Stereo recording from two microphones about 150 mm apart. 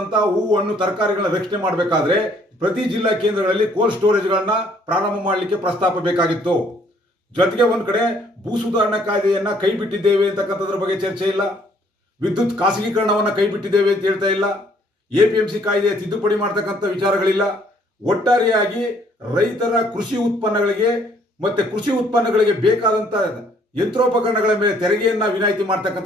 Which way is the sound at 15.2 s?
30° right (ahead or behind).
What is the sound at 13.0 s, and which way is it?
Speech, 30° right (ahead or behind).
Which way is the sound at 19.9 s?
30° right (ahead or behind).